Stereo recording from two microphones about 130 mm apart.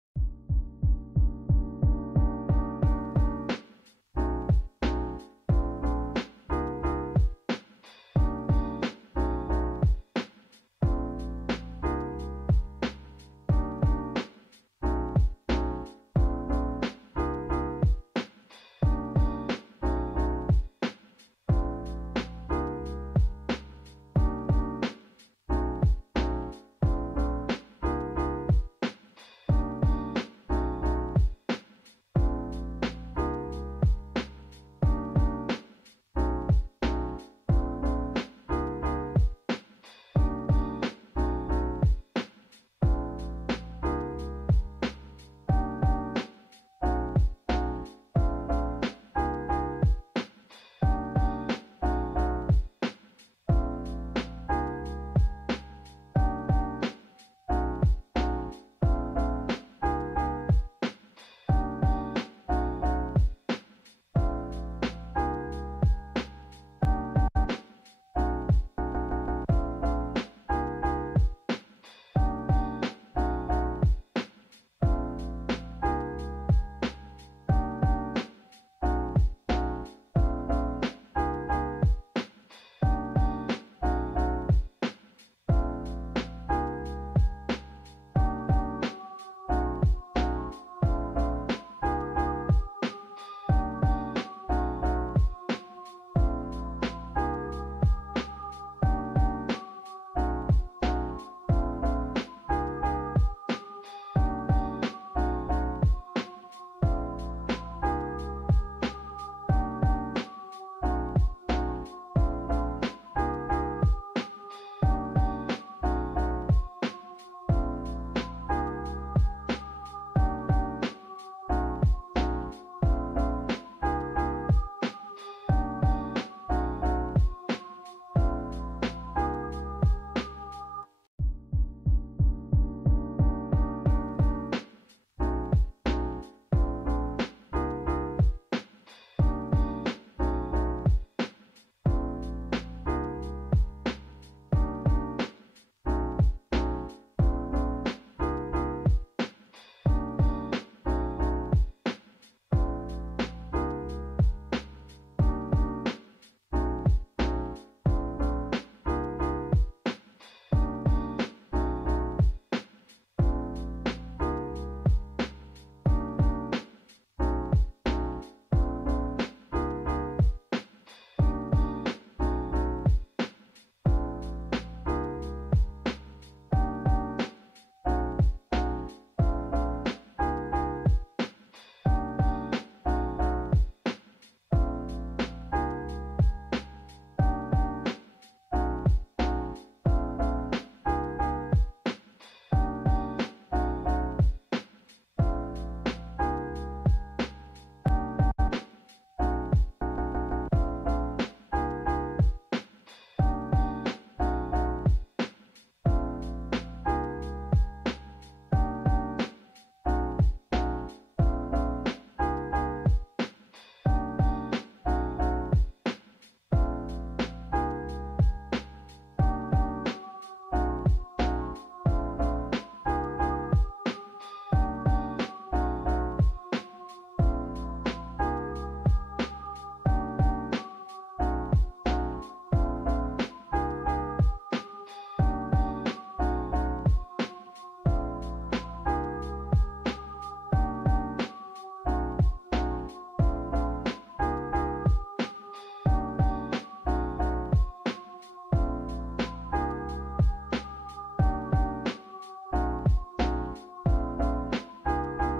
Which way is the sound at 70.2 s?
Centre (ahead or behind).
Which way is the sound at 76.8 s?
Centre (ahead or behind).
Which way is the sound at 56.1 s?
15° left (ahead or behind).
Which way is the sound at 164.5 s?
15° left (ahead or behind).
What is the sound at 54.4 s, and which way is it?
Music, 15° right (ahead or behind).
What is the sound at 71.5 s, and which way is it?
Music, centre (ahead or behind).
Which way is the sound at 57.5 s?
15° right (ahead or behind).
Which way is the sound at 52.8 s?
Centre (ahead or behind).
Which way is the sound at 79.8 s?
15° left (ahead or behind).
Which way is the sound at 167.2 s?
15° right (ahead or behind).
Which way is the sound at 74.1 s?
Centre (ahead or behind).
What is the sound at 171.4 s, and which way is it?
Music, centre (ahead or behind).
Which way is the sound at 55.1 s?
Centre (ahead or behind).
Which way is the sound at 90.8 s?
15° right (ahead or behind).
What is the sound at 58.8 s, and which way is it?
Music, 15° right (ahead or behind).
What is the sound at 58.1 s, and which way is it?
Music, centre (ahead or behind).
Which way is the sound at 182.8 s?
15° right (ahead or behind).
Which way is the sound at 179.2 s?
15° right (ahead or behind).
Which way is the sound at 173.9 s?
15° right (ahead or behind).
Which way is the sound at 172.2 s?
15° right (ahead or behind).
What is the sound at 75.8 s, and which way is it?
Music, 15° right (ahead or behind).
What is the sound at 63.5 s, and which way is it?
Music, centre (ahead or behind).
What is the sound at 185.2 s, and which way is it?
Music, centre (ahead or behind).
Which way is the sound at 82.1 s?
Centre (ahead or behind).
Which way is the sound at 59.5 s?
Centre (ahead or behind).